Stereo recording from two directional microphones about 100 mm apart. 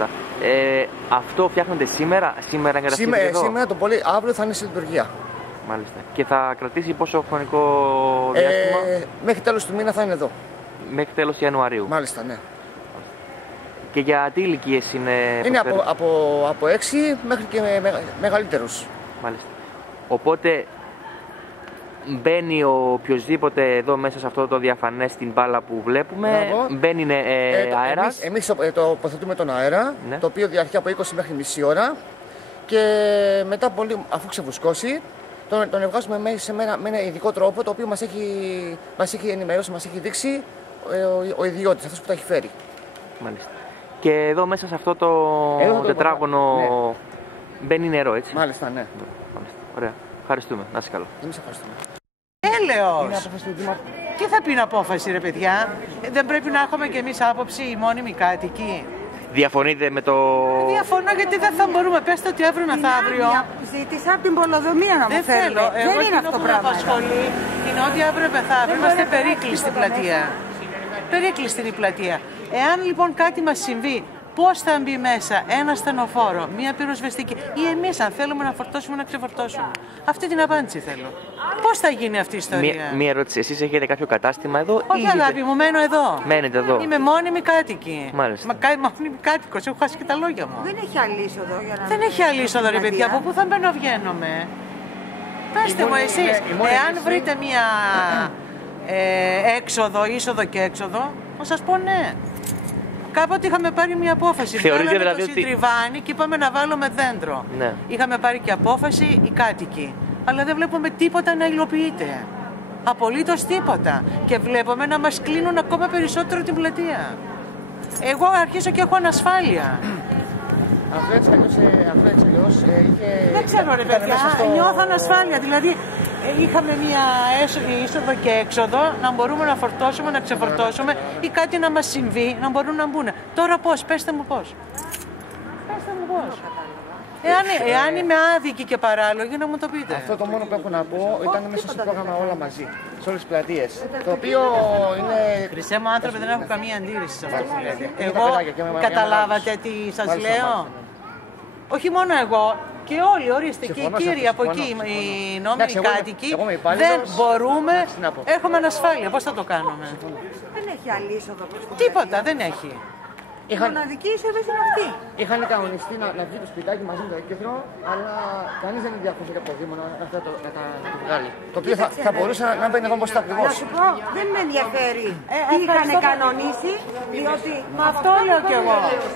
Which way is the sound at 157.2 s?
10° right (ahead or behind).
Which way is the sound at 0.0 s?
15° right (ahead or behind).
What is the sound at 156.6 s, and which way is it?
Speech, 15° left (ahead or behind).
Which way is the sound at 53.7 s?
20° right (ahead or behind).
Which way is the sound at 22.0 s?
20° right (ahead or behind).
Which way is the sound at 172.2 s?
5° right (ahead or behind).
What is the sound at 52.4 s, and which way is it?
Speech, 5° right (ahead or behind).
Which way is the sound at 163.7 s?
20° right (ahead or behind).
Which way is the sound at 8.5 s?
Centre (ahead or behind).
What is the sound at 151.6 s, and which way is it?
A woman's voice, centre (ahead or behind).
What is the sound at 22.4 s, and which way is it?
Speech, 20° right (ahead or behind).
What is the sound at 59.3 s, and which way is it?
Speech, 15° right (ahead or behind).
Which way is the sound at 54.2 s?
5° right (ahead or behind).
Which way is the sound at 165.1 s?
25° left (ahead or behind).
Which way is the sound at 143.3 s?
5° left (ahead or behind).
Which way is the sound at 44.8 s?
15° right (ahead or behind).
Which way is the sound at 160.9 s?
20° right (ahead or behind).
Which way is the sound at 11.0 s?
15° right (ahead or behind).